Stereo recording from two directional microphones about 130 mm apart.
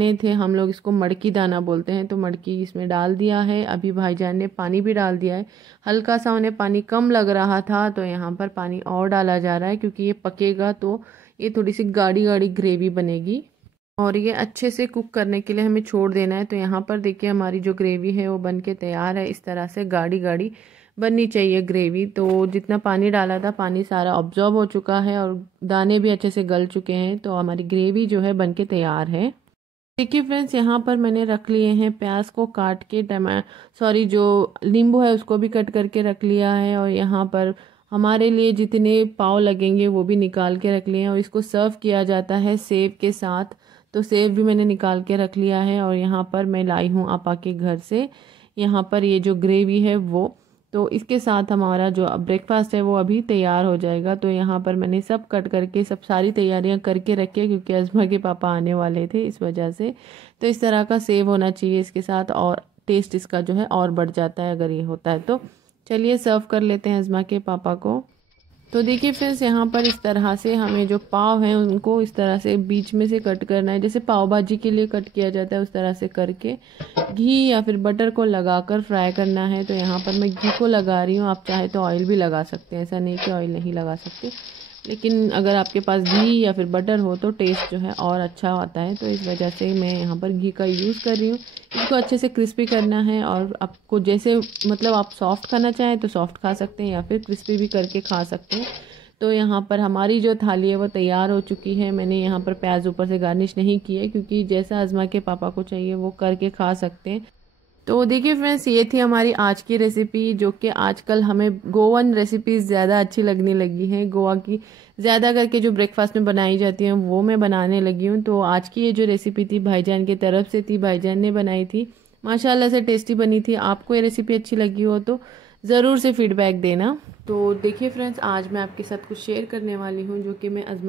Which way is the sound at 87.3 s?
40° right (ahead or behind).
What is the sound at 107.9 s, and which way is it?
Speech, 25° right (ahead or behind).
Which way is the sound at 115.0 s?
30° right (ahead or behind).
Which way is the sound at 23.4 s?
25° right (ahead or behind).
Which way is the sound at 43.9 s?
35° right (ahead or behind).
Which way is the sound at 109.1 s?
25° right (ahead or behind).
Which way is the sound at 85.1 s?
40° right (ahead or behind).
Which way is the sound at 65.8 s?
45° right (ahead or behind).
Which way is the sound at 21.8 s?
20° right (ahead or behind).